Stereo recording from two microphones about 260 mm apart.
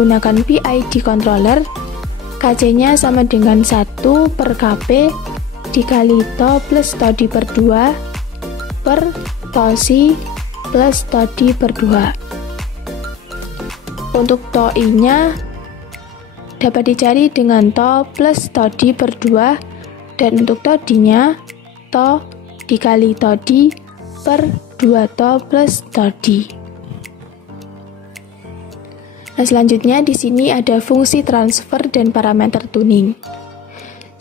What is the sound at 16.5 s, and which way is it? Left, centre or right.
Speech, left.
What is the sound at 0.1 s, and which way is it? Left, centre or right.
Speech, left.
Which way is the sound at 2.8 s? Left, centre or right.
Left.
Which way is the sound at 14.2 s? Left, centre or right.
Left.